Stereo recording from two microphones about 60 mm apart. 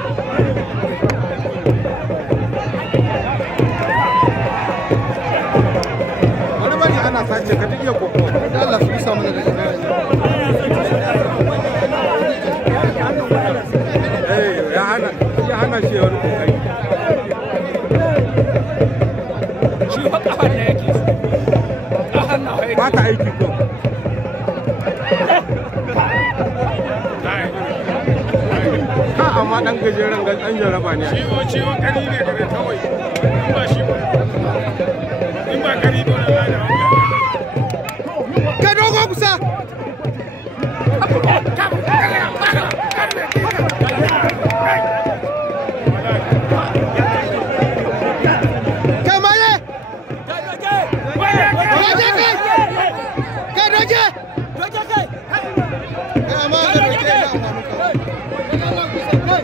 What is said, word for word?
wani bane ana sace ka duk iya koko da Allah su bisa mana da eh ya hana ya hana shi wani kokari shi fa kafa ne yake kafa na ba ta aiki ko ha amma dan gajeren ga dan jaraba ne ciwo ciwo kani ne da kawai in ba shi ba in ba kani ba Allah da ka dogo kusa kamale ka doge ka doge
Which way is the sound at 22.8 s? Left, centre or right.
Right.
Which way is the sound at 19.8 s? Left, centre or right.
Right.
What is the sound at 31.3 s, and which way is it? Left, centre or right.
Speech, centre.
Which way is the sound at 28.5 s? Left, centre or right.
Centre.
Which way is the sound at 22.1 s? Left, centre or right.
Right.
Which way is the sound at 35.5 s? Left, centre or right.
Centre.